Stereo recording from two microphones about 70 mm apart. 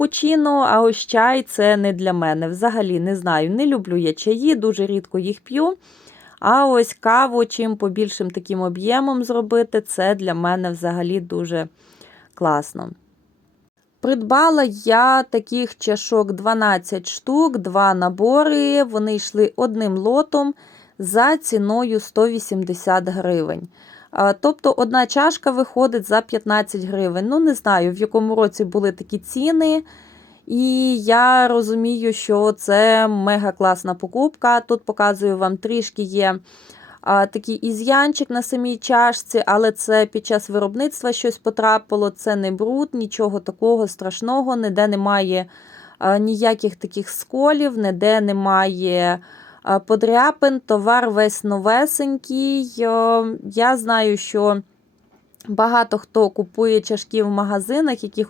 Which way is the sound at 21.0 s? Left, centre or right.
Left.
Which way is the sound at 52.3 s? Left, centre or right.
Left.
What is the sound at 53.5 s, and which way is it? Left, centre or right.
A woman's voice, left.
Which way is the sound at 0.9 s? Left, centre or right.
Left.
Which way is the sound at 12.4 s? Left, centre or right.
Left.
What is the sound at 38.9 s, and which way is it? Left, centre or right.
A woman's voice, left.